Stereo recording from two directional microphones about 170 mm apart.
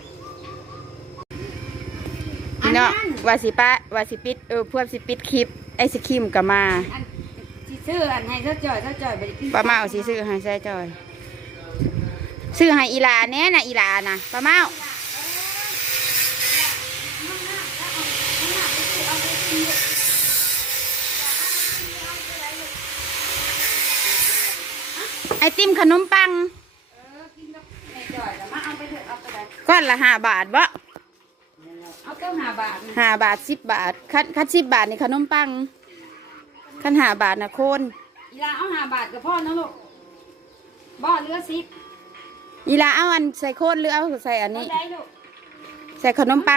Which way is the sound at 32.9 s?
15° right (ahead or behind).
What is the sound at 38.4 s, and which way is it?
Speech, 25° left (ahead or behind).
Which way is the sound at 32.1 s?
5° right (ahead or behind).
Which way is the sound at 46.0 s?
15° right (ahead or behind).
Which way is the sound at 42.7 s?
15° right (ahead or behind).